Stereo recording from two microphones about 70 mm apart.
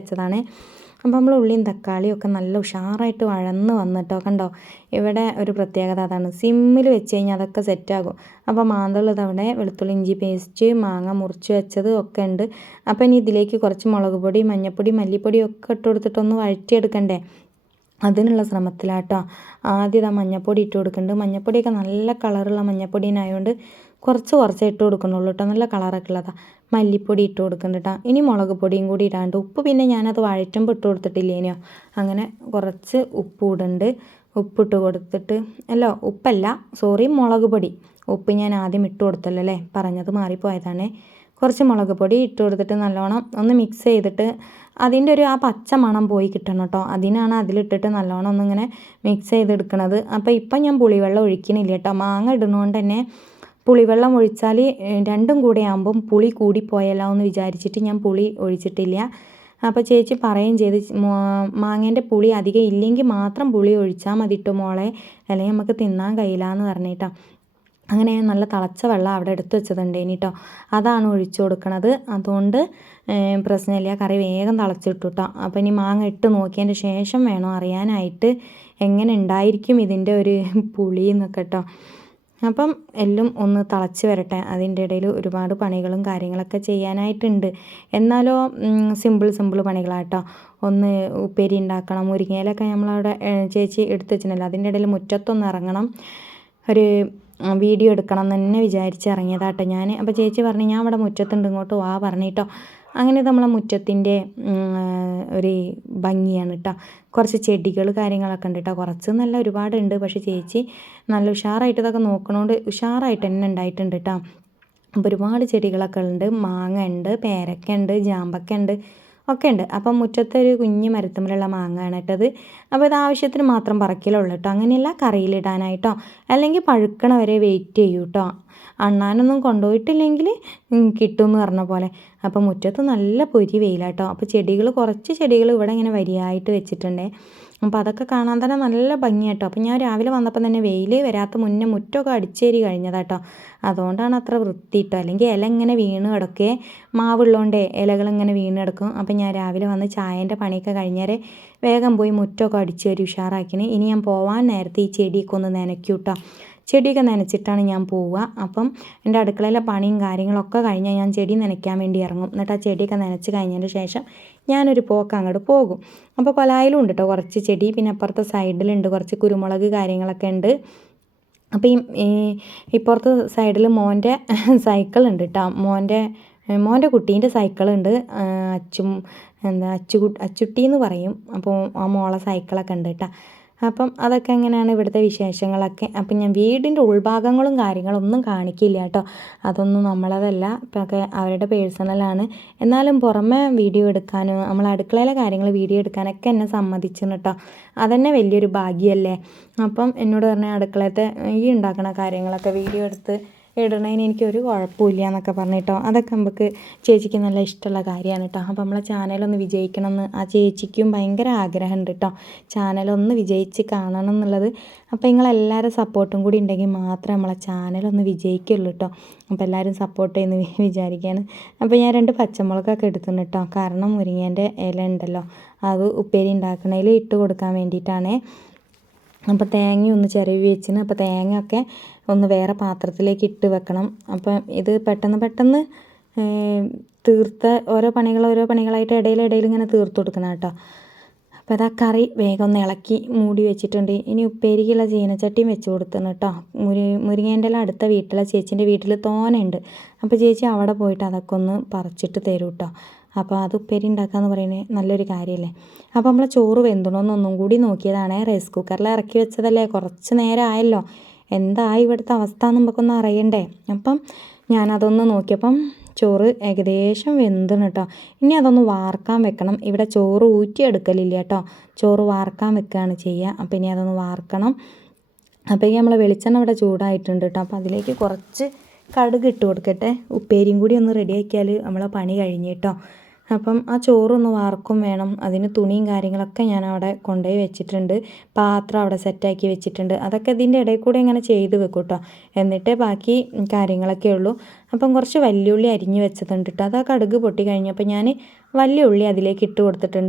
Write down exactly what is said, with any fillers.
വെച്ചതാണ്. അപ്പോൾ നമ്മൾ ഉള്ളിയും തക്കാളിയും ഒക്കെ നല്ല ഉഷാറായിട്ട് വഴന്ന് വന്നിട്ടോ. കണ്ടോ, ഇവിടെ ഒരു പ്രത്യേകത അതാണ്, സിമ്മിൽ വെച്ച് കഴിഞ്ഞാൽ അതൊക്കെ സെറ്റാകും. അപ്പോൾ മാന്തളത് അവിടെ വെളുത്തുള്ളി ഇഞ്ചി പേസ്റ്റ്, മാങ്ങ മുറിച്ച് വെച്ചത് ഒക്കെ ഉണ്ട്. അപ്പോൾ ഇനി ഇതിലേക്ക് കുറച്ച് മുളക് പൊടി, മഞ്ഞൾപ്പൊടി, മല്ലിപ്പൊടി ഒക്കെ ഇട്ട് കൊടുത്തിട്ടൊന്ന് വഴറ്റിയെടുക്കണ്ടേ, അതിനുള്ള ശ്രമത്തിലാട്ടോ. ആദ്യം ആ മഞ്ഞൾപ്പൊടി ഇട്ട് കൊടുക്കുന്നുണ്ട്. മഞ്ഞൾപ്പൊടിയൊക്കെ നല്ല കളറുള്ള മഞ്ഞൾപ്പൊടിനായതുകൊണ്ട് കുറച്ച് കുറച്ചേ ഇട്ട് കൊടുക്കണുള്ളൂ കേട്ടോ, നല്ല കളറൊക്കെ ഉള്ളതാണ്. മല്ലിപ്പൊടി ഇട്ട് കൊടുക്കുന്നുണ്ട് കേട്ടോ. ഇനി മുളക് പൊടിയും കൂടി ഇടാണ്ട്, ഉപ്പ് പിന്നെ ഞാനത് വഴറ്റുമ്പോൾ ഇട്ട് കൊടുത്തിട്ടില്ലേനോ, അങ്ങനെ കുറച്ച് ഉപ്പ് ഇടുന്നുണ്ട്. ഉപ്പിട്ട് കൊടുത്തിട്ട്, അല്ല ഉപ്പല്ല സോറി മുളക് പൊടി, ഉപ്പ് ഞാൻ ആദ്യം ഇട്ട് കൊടുത്തല്ലോ അല്ലേ, പറഞ്ഞത് മാറിപ്പോയതാണ്. കുറച്ച് മുളക് പൊടി ഇട്ട് കൊടുത്തിട്ട് നല്ലോണം ഒന്ന് മിക്സ് ചെയ്തിട്ട് അതിൻ്റെ ഒരു ആ പച്ച മണം പോയി കിട്ടണം കേട്ടോ, അതിനാണ് അതിലിട്ടിട്ട് നല്ലോണം ഒന്നിങ്ങനെ മിക്സ് ചെയ്തെടുക്കണത്. അപ്പോൾ ഇപ്പം ഞാൻ പുളിവെള്ളം ഒഴിക്കണില്ല കേട്ടോ, മാങ്ങ ഇടുന്നതുകൊണ്ട് തന്നെ പുളിവെള്ളം ഒഴിച്ചാൽ രണ്ടും കൂടെ ആകുമ്പം പുളി കൂടിപ്പോയല്ലോ എന്ന് വിചാരിച്ചിട്ട് ഞാൻ പുളി ഒഴിച്ചിട്ടില്ല. അപ്പോൾ ചേച്ചി പറയുകയും ചെയ്ത് മാങ്ങേൻ്റെ പുളി അധികം ഇല്ലെങ്കിൽ മാത്രം പുളി ഒഴിച്ചാൽ മതിട്ടോ മോളെ, അല്ലെങ്കിൽ നമുക്ക് തിന്നാൻ കഴിയില്ല എന്ന് പറഞ്ഞിട്ടോ. അങ്ങനെ നല്ല തിളച്ച വെള്ളം അവിടെ എടുത്ത് വെച്ചതുണ്ടേനി കേട്ടോ, അതാണ് ഒഴിച്ചു കൊടുക്കണത്. അതുകൊണ്ട് പ്രശ്നമില്ല, കറി വേഗം തിളച്ചിട്ടു കേട്ടോ. അപ്പോൾ ഇനി മാങ്ങ ഇട്ട് നോക്കിയതിൻ്റെ ശേഷം വേണം അറിയാനായിട്ട് എങ്ങനെ ഉണ്ടായിരിക്കും ഇതിൻ്റെ ഒരു പുളി എന്നൊക്കെ കേട്ടോ. അപ്പം എല്ലാം ഒന്ന് തിളച്ച് വരട്ടെ, അതിൻ്റെ ഇടയിൽ ഒരുപാട് പണികളും കാര്യങ്ങളൊക്കെ ചെയ്യാനായിട്ടുണ്ട്. എന്നാലോ സിമ്പിൾ സിമ്പിൾ പണികളാട്ടോ. ഒന്ന് ഉപ്പേരി ഉണ്ടാക്കണം, മുരിങ്ങയിലൊക്കെ നമ്മളവിടെ ചേച്ചി എടുത്ത് വെച്ചിട്ടുണ്ടല്ലോ, അതിൻ്റെ ഇടയിൽ മുറ്റത്തൊന്ന് ഇറങ്ങണം, ഒരു വീഡിയോ എടുക്കണം എന്ന് തന്നെ വിചാരിച്ച് ഇറങ്ങിയതാട്ടോ ഞാൻ. അപ്പോൾ ചേച്ചി പറഞ്ഞു ഞാൻ ഇവിടെ മുറ്റത്തുണ്ട് ഇങ്ങോട്ട് വാ പറഞ്ഞിട്ടോ. അങ്ങനെ നമ്മളെ മുറ്റത്തിൻ്റെ ഒരു ഭംഗിയാണ് കേട്ടോ. കുറച്ച് ചെടികൾ കാര്യങ്ങളൊക്കെ ഉണ്ട് കേട്ടോ, കുറച്ച് നല്ല ഒരുപാടുണ്ട്. പക്ഷേ ചേച്ചി നല്ല ഉഷാറായിട്ട് ഇതൊക്കെ നോക്കണോണ്ട് ഉഷാറായിട്ട് തന്നെ ഉണ്ടായിട്ടുണ്ട് കേട്ടോ. അപ്പോൾ ഒരുപാട് ചെടികളൊക്കെ ഉണ്ട്, മാങ്ങ ഉണ്ട്, പേരക്ക ഉണ്ട്, ജാമ്പക്ക ഉണ്ട്, ഒക്കെ ഉണ്ട്. അപ്പം മുറ്റത്തെ ഒരു കുഞ്ഞ് മരത്തുമ്പിലുള്ള മാങ്ങയാണ് ഇട്ടത്. അപ്പോൾ ഇത് ആവശ്യത്തിന് മാത്രം പറിക്കലുള്ളൂ കേട്ടോ, അങ്ങനെയല്ല കറിയിലിടാനായിട്ടോ, അല്ലെങ്കിൽ പഴുക്കണ വരെ വെയിറ്റ് ചെയ്യൂ കേട്ടോ. അണ്ണാനൊന്നും കൊണ്ടുപോയിട്ടില്ലെങ്കിൽ കിട്ടുമെന്ന് പറഞ്ഞ പോലെ. അപ്പോൾ മുറ്റത്ത് നല്ല പൊരി വെയിലാട്ടോ. അപ്പോൾ ചെടികൾ കുറച്ച് ചെടികൾ ഇവിടെ ഇങ്ങനെ വരിയായിട്ട് വെച്ചിട്ടുണ്ട്. അപ്പോൾ അതൊക്കെ കാണാൻ തന്നെ നല്ല ഭംഗിയാട്ടോ. അപ്പോൾ ഞാൻ രാവിലെ വന്നപ്പോൾ തന്നെ വെയിൽ വരാത്ത മുന്നേ മുറ്റമൊക്കെ അടിച്ചേരി കഴിഞ്ഞതാട്ടോ, അതുകൊണ്ടാണ് അത്ര വൃത്തിയിട്ടോ. അല്ലെങ്കിൽ ഇല ഇങ്ങനെ വീണ് കിടക്കേ, മാവുള്ളതുകൊണ്ടേ ഇലകളിങ്ങനെ വീണ് കിടക്കും. അപ്പം ഞാൻ രാവിലെ വന്ന് ചായേൻ്റെ പണിയൊക്കെ കഴിഞ്ഞേരെ വേഗം പോയി മുറ്റമൊക്കെ അടിച്ചേരി ഉഷാറാക്കിന്. ഇനി ഞാൻ പോവാൻ നേരത്തെ ഈ ചെടിയൊക്കെ ഒന്ന് നനയ്ക്കൂട്ടോ. ചെടിയൊക്കെ നനച്ചിട്ടാണ് ഞാൻ പോവുക. അപ്പം എൻ്റെ അടുക്കളയിലെ പണിയും കാര്യങ്ങളൊക്കെ കഴിഞ്ഞാൽ ഞാൻ ചെടി നനയ്ക്കാൻ വേണ്ടി ഇറങ്ങും. എന്നിട്ട് ആ ചെടിയൊക്കെ നനച്ച് കഴിഞ്ഞതിന് ശേഷം ഞാനൊരു പോക്ക് അങ്ങോട്ട് പോകും. അപ്പോൾ കൊലായിലും ഉണ്ട് കേട്ടോ കുറച്ച് ചെടി, പിന്നെ അപ്പുറത്തെ സൈഡിലുണ്ട് കുറച്ച് കുരുമുളക് കാര്യങ്ങളൊക്കെ ഉണ്ട്. അപ്പോൾ ഈ ഇപ്പുറത്തെ സൈഡിൽ മോൻ്റെ സൈക്കിളുണ്ട് കേട്ടോ. മോൻ്റെ മോൻ്റെ കുട്ടീൻ്റെ സൈക്കിളുണ്ട്. അച്ചും എന്താ അച്ചു അച്ചുട്ടി എന്ന് പറയും. അപ്പോൾ ആ മോളെ സൈക്കിളൊക്കെ ഉണ്ട് കേട്ടോ. അപ്പം അതൊക്കെ എങ്ങനെയാണ് ഇവിടുത്തെ വിശേഷങ്ങളൊക്കെ. അപ്പം ഞാൻ വീടിൻ്റെ ഉൾഭാഗങ്ങളും കാര്യങ്ങളൊന്നും കാണിക്കില്ല കേട്ടോ, അതൊന്നും നമ്മളതല്ല, ഇപ്പൊക്കെ അവരുടെ പേഴ്സണലാണ്. എന്നാലും പുറമെ വീഡിയോ എടുക്കാനും നമ്മൾ അടുക്കളയിലെ കാര്യങ്ങൾ വീഡിയോ എടുക്കാനൊക്കെ എന്നെ സമ്മതിച്ചിരുന്നു കേട്ടോ. അതന്നെ വലിയൊരു ഭാഗ്യമല്ലേ. അപ്പം എന്നോട് പറഞ്ഞ അടുക്കളത്തെ ഈ ഉണ്ടാക്കുന്ന കാര്യങ്ങളൊക്കെ വീഡിയോ എടുത്ത് ഇടണതിന് എനിക്കൊരു കുഴപ്പമില്ല എന്നൊക്കെ പറഞ്ഞിട്ടോ. അതൊക്കെ നമുക്ക് ചേച്ചിക്ക് നല്ല ഇഷ്ടമുള്ള കാര്യമാണ് കേട്ടോ. അപ്പോൾ നമ്മളെ ചാനലൊന്ന് വിജയിക്കണം എന്ന് ആ ചേച്ചിക്കും ഭയങ്കര ആഗ്രഹമുണ്ട് കേട്ടോ, ചാനലൊന്ന് വിജയിച്ച് കാണണം എന്നുള്ളത്. അപ്പോൾ നിങ്ങളെല്ലാവരും സപ്പോർട്ടും കൂടി ഉണ്ടെങ്കിൽ മാത്രമേ നമ്മളെ ചാനലൊന്ന് വിജയിക്കുള്ളൂ കേട്ടോ. അപ്പോൾ എല്ലാവരും സപ്പോർട്ട് ചെയ്യുന്നു വിചാരിക്കുകയാണ്. അപ്പോൾ ഞാൻ രണ്ട് പച്ചമുളകൊക്കെ എടുത്തുന്നു കേട്ടോ, കാരണം മുരിങ്ങേൻ്റെ ഇല ഉണ്ടല്ലോ അത് ഉപ്പേരി ഉണ്ടാക്കണതിൽ ഇട്ട് കൊടുക്കാൻ വേണ്ടിയിട്ടാണ്. അപ്പോൾ തേങ്ങ ഒന്ന് ചിരവി വെച്ചിന്. അപ്പോൾ തേങ്ങയൊക്കെ ഒന്ന് വേറെ പാത്രത്തിലേക്ക് ഇട്ട് വെക്കണം. അപ്പം ഇത് പെട്ടെന്ന് പെട്ടെന്ന് തീർത്ത ഓരോ പണികൾ ഓരോ പണികളായിട്ട് ഇടയിൽ ഇടയിൽ ഇങ്ങനെ തീർത്ത് കൊടുക്കണം കേട്ടോ. അപ്പോൾ അതാ കറി വേഗം ഒന്ന് ഇളക്കി മൂടി വെച്ചിട്ടുണ്ട്. ഇനി ഉപ്പേരിക്കുള്ള ചീനച്ചട്ടിയും വെച്ച് കൊടുക്കണം കേട്ടോ. മുരി മുരിങ്ങേൻ്റെ എല്ലാം അടുത്ത വീട്ടിലെ ചേച്ചീൻ്റെ വീട്ടിൽ തോനുണ്ട്. അപ്പോൾ ചേച്ചി അവിടെ പോയിട്ട് അതൊക്കെ ഒന്ന് പറിച്ചിട്ട് തരും കേട്ടോ. അപ്പോൾ അത് ഉപ്പേരി ഉണ്ടാക്കാമെന്ന് പറയുന്നത് നല്ലൊരു കാര്യമല്ലേ. അപ്പോൾ നമ്മൾ ചോറ് വെന്തണമെന്ന് ഒന്നും കൂടി നോക്കിയതാണ്. റൈസ് കുക്കറിൽ ഇറക്കി വെച്ചതല്ലേ, കുറച്ച് നേരം ആയല്ലോ, എന്തായി ഇവിടുത്തെ അവസ്ഥ എന്ന് നമുക്കൊന്ന് അറിയണ്ടേ. അപ്പം ഞാനതൊന്ന് നോക്കിയപ്പം ചോറ് ഏകദേശം വെന്തിന് കേട്ടോ. ഇനി അതൊന്ന് വാർക്കാൻ വെക്കണം. ഇവിടെ ചോറ് ഊറ്റിയെടുക്കലില്ല കേട്ടോ, ചോറ് വാർക്കാൻ വെക്കുകയാണ് ചെയ്യുക. അപ്പോൾ ഇനി അതൊന്ന് വാർക്കണം. അപ്പോൾ ഈ നമ്മളെ വെളിച്ചെണ്ണ ഇവിടെ ചൂടായിട്ടുണ്ട് കേട്ടോ. അപ്പോൾ അതിലേക്ക് കുറച്ച് കടുക് ഇട്ട് കൊടുക്കട്ടെ. ഉപ്പേരിയും കൂടി ഒന്ന് റെഡിയാക്കിയാൽ നമ്മളെ പണി കഴിഞ്ഞ് കേട്ടോ. അപ്പം ആ ചോറൊന്ന് വാർക്കും വേണം. അതിന് തുണിയും കാര്യങ്ങളൊക്കെ ഞാൻ അവിടെ കൊണ്ടുപോയി വെച്ചിട്ടുണ്ട്, പാത്രം അവിടെ സെറ്റാക്കി വെച്ചിട്ടുണ്ട്. അതൊക്കെ ഇതിൻ്റെ ഇടയിൽ കൂടെ ഇങ്ങനെ ചെയ്ത് വെക്കും കേട്ടോ, എന്നിട്ടേ ബാക്കി കാര്യങ്ങളൊക്കെ ഉള്ളൂ. അപ്പം കുറച്ച് വലിയ ഉള്ളി അരിഞ്ഞ് വെച്ചതുണ്ട് കേട്ടോ. അത് ആ കടുക് പൊട്ടി കഴിഞ്ഞപ്പോൾ ഞാൻ വലിയ ഉള്ളി അതിലേക്ക് ഇട്ട് കൊടുത്തിട്ടുണ്ട്.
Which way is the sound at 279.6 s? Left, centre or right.
Right.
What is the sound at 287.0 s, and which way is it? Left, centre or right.
Speech, right.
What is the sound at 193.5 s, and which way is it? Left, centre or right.
Speech, right.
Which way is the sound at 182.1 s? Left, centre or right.
Right.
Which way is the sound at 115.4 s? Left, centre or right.
Right.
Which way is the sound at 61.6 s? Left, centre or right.
Right.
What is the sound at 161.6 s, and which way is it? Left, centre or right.
A woman's voice, right.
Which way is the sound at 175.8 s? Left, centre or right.
Right.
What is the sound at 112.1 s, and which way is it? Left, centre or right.
Speech, centre.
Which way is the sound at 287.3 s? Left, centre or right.
Right.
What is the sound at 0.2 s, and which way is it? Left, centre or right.
A woman's voice, right.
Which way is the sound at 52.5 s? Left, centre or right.
Centre.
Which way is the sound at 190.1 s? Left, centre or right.
Right.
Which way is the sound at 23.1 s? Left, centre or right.
Right.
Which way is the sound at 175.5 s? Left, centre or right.
Centre.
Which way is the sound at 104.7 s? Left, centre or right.
Right.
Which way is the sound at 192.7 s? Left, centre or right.
Right.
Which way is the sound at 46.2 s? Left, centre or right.
Right.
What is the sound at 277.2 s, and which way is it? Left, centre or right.
A woman's voice, right.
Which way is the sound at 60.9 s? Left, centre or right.
Centre.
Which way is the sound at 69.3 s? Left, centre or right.
Right.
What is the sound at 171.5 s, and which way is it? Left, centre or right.
A woman's voice, right.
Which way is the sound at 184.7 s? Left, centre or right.
Right.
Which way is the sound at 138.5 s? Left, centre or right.
Right.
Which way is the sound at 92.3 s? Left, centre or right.
Right.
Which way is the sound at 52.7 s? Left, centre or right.
Right.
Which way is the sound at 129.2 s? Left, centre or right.
Centre.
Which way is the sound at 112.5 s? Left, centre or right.
Right.